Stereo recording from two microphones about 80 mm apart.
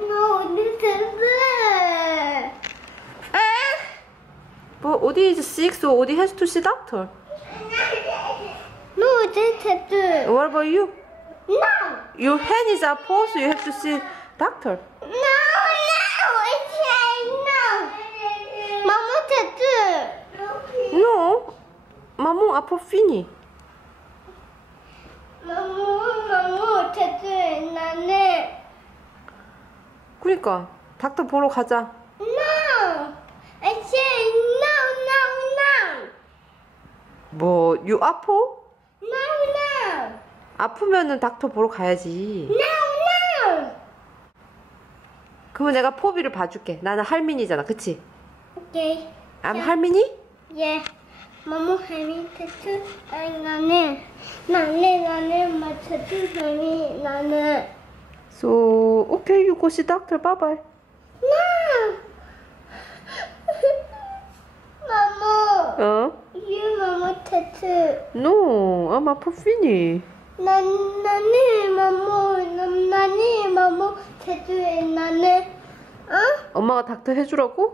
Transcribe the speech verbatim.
But Odi is sick, so Odi has to see doctor. No, just to. What about you? No. Your hand is opposed, so you have to see doctor. No, no, it's no. Mama tattoo. No, Mama apofini. Mama, Mama tattoo 나네. 그러니까 닥터 보러 가자. No, I say no, no, no. 뭐, you 아파? No, no. 아프면은 닥터 보러 가야지. No, no. 그러면 내가 포비를 봐줄게. 나는 할민이잖아, 그치? 오케이. I'm 할민이? 예. 마모 할민 타투. 아니 나는 나는 나는 마 타투 할민 나는. So okay, you go see doctor. Bye bye. No. 마모. 어? You 마모 타투. No, I'm a puffini. 난 나는 마모 나는 마모 타투 나는. 어? 엄마가 닥터 해주라고?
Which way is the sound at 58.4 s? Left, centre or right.
Centre.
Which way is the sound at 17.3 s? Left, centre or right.
Left.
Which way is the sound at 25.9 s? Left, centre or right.
Centre.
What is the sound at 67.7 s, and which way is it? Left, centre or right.
Child singing, centre.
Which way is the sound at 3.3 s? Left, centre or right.
Centre.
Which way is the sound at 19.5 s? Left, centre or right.
Centre.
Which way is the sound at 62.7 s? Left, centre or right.
Centre.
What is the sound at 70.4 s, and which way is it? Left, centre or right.
Child singing, centre.